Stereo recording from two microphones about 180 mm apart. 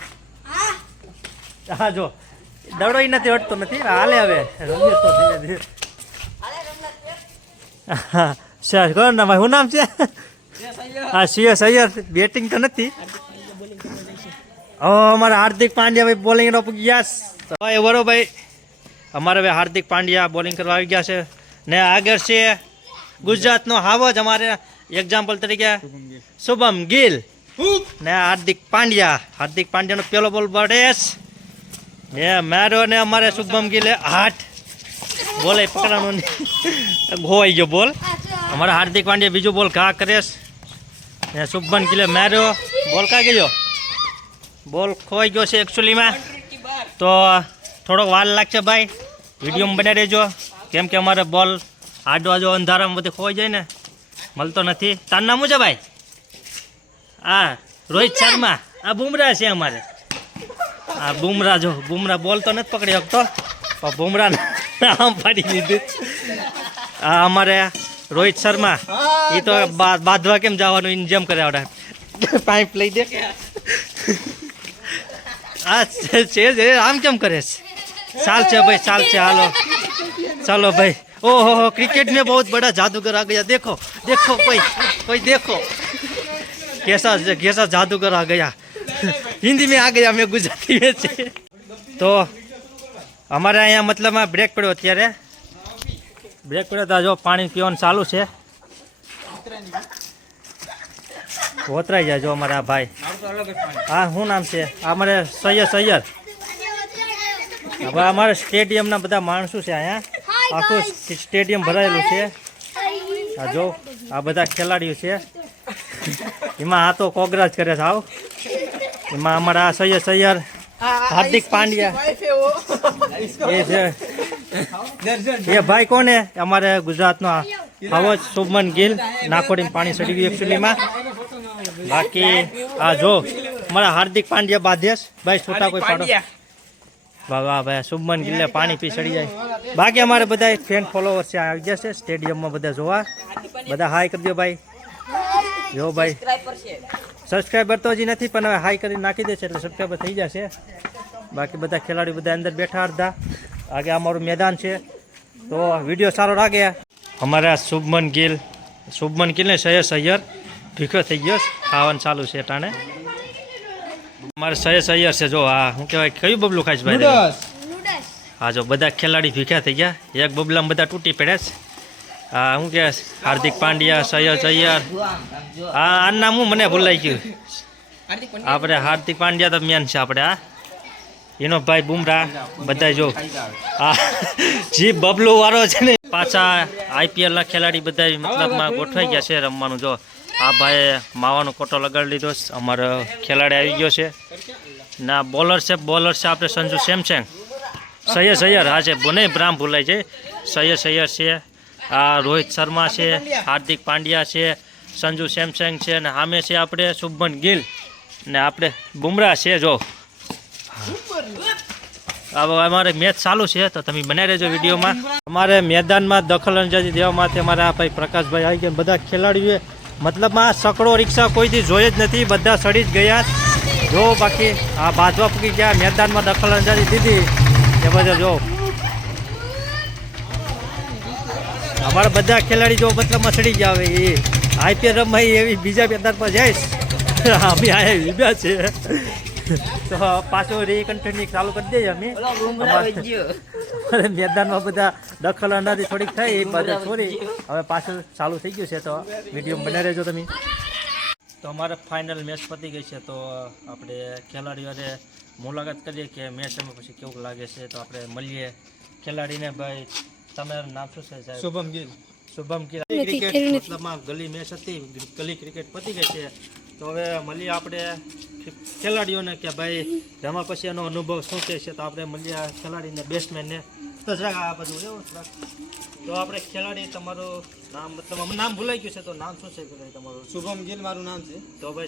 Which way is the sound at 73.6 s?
10° right (ahead or behind).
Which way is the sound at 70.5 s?
5° right (ahead or behind).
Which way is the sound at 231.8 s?
Centre (ahead or behind).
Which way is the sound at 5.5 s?
15° right (ahead or behind).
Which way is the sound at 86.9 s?
5° right (ahead or behind).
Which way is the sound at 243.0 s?
60° left (ahead or behind).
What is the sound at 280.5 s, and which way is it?
A man's voice, 10° right (ahead or behind).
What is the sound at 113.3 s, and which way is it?
A man's voice, centre (ahead or behind).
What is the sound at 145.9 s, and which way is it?
Speech, 15° right (ahead or behind).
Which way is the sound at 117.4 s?
5° right (ahead or behind).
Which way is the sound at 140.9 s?
10° right (ahead or behind).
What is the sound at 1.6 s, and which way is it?
Speech, 5° right (ahead or behind).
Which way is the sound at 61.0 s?
5° left (ahead or behind).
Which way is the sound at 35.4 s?
Centre (ahead or behind).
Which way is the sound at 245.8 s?
5° right (ahead or behind).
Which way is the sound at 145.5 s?
Centre (ahead or behind).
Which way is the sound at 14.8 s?
15° right (ahead or behind).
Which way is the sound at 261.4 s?
5° right (ahead or behind).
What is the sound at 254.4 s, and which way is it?
Speech, 10° right (ahead or behind).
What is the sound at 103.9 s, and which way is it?
A man's voice, 10° right (ahead or behind).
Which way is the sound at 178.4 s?
Centre (ahead or behind).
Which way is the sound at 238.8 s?
15° right (ahead or behind).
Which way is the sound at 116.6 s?
5° right (ahead or behind).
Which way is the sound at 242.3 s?
45° left (ahead or behind).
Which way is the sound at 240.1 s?
5° right (ahead or behind).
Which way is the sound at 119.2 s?
10° right (ahead or behind).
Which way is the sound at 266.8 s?
Centre (ahead or behind).